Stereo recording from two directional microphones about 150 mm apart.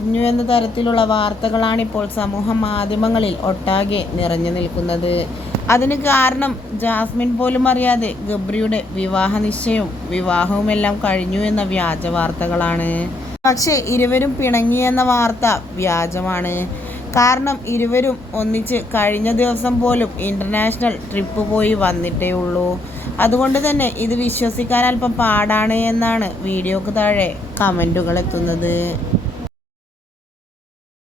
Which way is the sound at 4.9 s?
40° left (ahead or behind).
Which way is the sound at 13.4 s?
20° left (ahead or behind).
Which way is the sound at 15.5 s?
20° left (ahead or behind).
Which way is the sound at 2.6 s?
40° left (ahead or behind).